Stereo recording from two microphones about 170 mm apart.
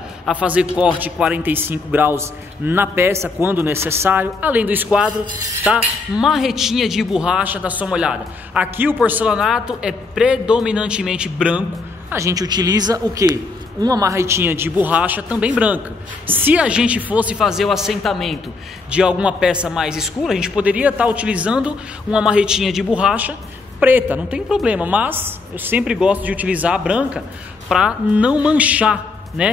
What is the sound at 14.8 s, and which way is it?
A woman's voice, 10° right (ahead or behind).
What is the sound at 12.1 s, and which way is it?
A man's voice, 15° right (ahead or behind).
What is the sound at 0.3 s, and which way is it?
A man's voice, 5° right (ahead or behind).